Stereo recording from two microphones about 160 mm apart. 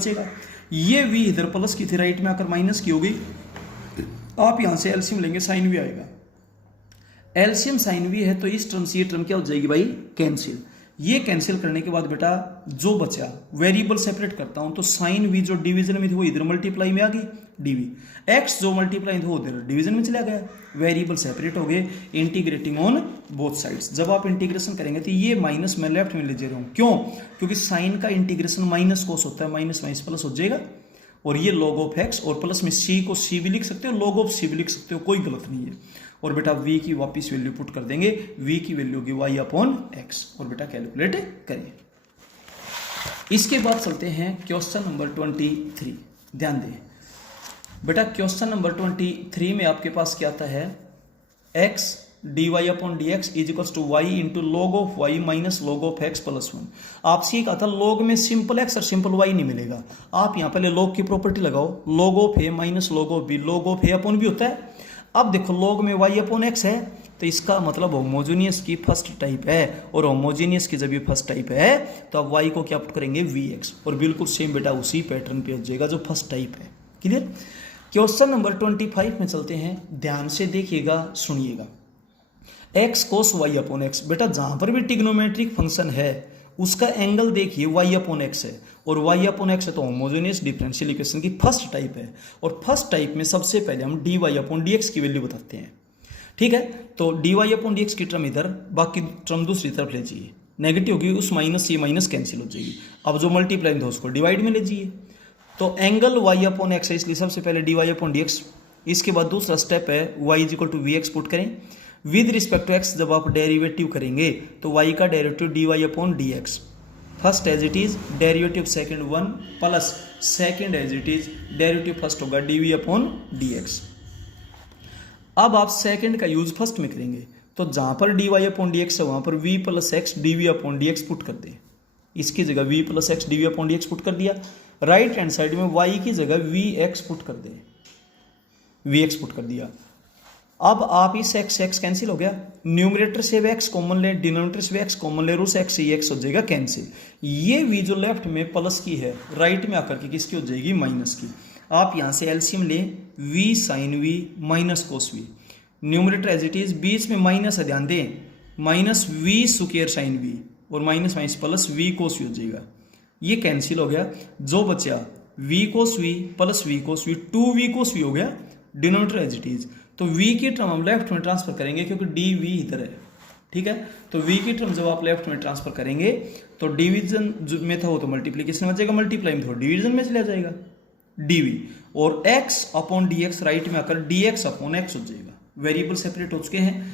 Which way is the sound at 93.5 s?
50° left (ahead or behind).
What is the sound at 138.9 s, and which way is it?
A man's voice, 50° left (ahead or behind).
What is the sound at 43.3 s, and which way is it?
Speech, 55° left (ahead or behind).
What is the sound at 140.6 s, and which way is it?
A man's voice, 55° left (ahead or behind).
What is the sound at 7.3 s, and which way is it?
A man's voice, 60° left (ahead or behind).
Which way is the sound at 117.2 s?
60° left (ahead or behind).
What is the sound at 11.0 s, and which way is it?
A man's voice, 60° left (ahead or behind).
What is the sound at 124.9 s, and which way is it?
A man's voice, 60° left (ahead or behind).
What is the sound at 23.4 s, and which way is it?
Speech, 65° left (ahead or behind).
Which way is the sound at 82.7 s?
50° left (ahead or behind).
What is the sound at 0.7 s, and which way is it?
A man's voice, 60° left (ahead or behind).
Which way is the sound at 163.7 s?
60° left (ahead or behind).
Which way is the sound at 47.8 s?
50° left (ahead or behind).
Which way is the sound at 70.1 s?
55° left (ahead or behind).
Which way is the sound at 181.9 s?
60° left (ahead or behind).